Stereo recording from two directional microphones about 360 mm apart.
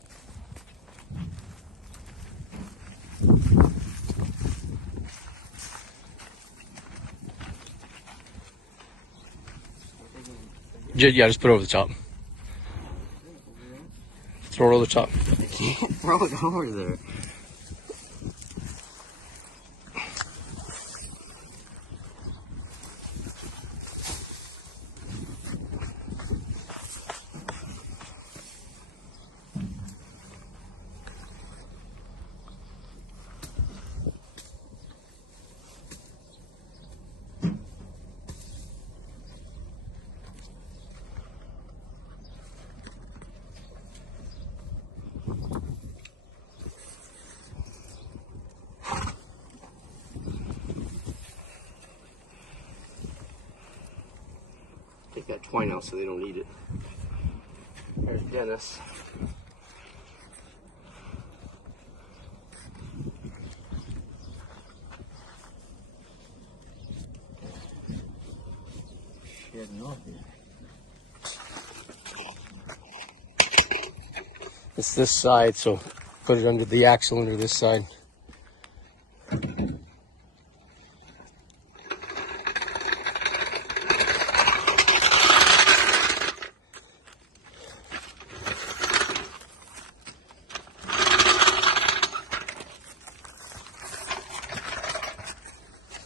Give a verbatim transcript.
Yeah, just put it over the top. Throw it over the top. I can't throw it over there. Take that twine out so they don't eat it. There's Dennis. Shedding off here. It's this side, so put it under the axle under this side.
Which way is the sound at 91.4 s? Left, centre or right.
Centre.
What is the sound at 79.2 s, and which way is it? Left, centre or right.
Door, left.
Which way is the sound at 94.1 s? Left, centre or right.
Centre.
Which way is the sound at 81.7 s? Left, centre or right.
Left.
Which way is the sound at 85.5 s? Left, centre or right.
Centre.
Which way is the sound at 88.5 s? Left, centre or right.
Centre.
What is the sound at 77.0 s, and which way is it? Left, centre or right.
Speech, centre.